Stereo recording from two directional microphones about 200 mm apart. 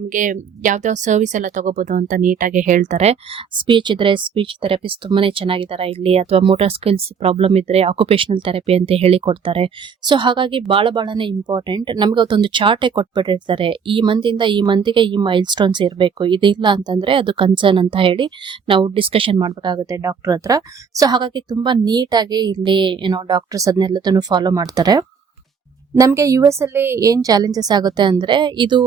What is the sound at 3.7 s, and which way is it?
Speech, 25° right (ahead or behind).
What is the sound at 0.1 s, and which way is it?
Speech, 40° right (ahead or behind).